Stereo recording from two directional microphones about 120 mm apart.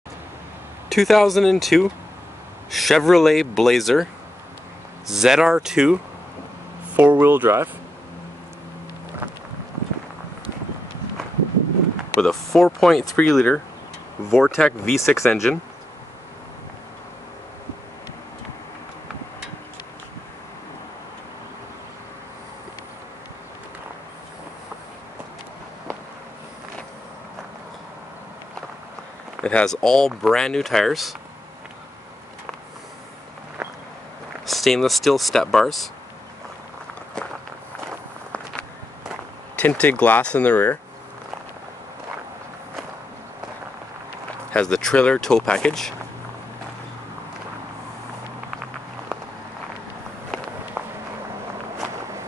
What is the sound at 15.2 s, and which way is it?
Speech, centre (ahead or behind).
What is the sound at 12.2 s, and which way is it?
Speech, centre (ahead or behind).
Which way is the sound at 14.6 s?
5° left (ahead or behind).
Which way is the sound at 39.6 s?
10° left (ahead or behind).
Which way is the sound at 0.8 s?
Centre (ahead or behind).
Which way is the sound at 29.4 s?
5° left (ahead or behind).